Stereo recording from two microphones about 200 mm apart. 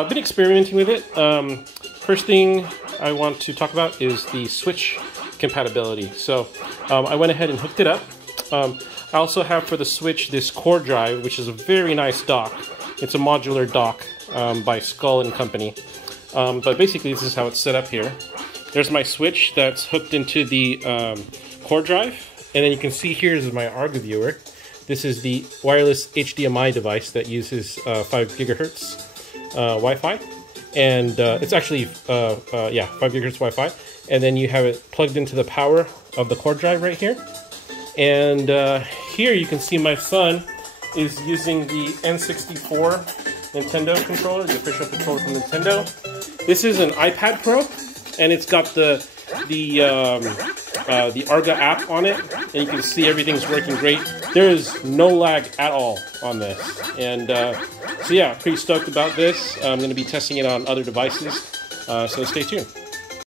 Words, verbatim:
I've been experimenting with it. Um, first thing I want to talk about is the switch compatibility. So um, I went ahead and hooked it up. Um, I also have for the Switch this core drive, which is a very nice dock. It's a modular dock um, by Skull and Company. Um, but basically this is how it's set up here. There's my Switch that's hooked into the um, core drive. And then you can see here is my Argo viewer. This is the wireless H D M I device that uses uh, five gigahertz uh, Wi-Fi. And uh, it's actually, uh, uh, yeah, five gigahertz Wi-Fi. And then you have it plugged into the power of the core drive right here. And uh, here you can see my son is using the N sixty-four Nintendo controller, the official controller from Nintendo. This is an iPad Pro, and it's got the the um, uh, the Arga app on it, and you can see everything's working great. There is no lag at all on this, and uh, so yeah, pretty stoked about this. I'm going to be testing it on other devices, uh, so stay tuned.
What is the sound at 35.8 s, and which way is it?
Speech, 15° right (ahead or behind).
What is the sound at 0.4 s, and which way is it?
Speech, 5° left (ahead or behind).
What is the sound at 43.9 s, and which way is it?
Speech, 45° right (ahead or behind).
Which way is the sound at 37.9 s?
Centre (ahead or behind).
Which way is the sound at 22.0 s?
40° left (ahead or behind).